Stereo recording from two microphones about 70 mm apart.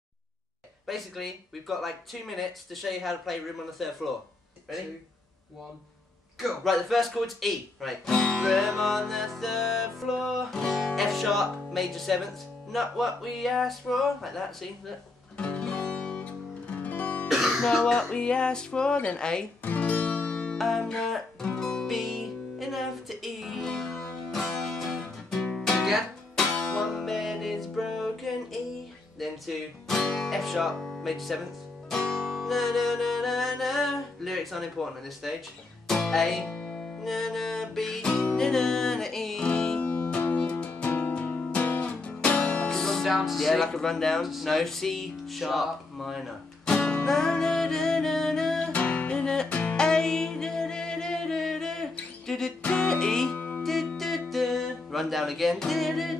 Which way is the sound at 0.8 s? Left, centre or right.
Centre.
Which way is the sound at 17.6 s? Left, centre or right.
Centre.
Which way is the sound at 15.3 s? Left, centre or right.
Centre.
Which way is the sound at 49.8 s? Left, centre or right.
Centre.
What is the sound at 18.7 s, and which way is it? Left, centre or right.
Music, centre.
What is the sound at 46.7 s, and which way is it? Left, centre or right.
Music, centre.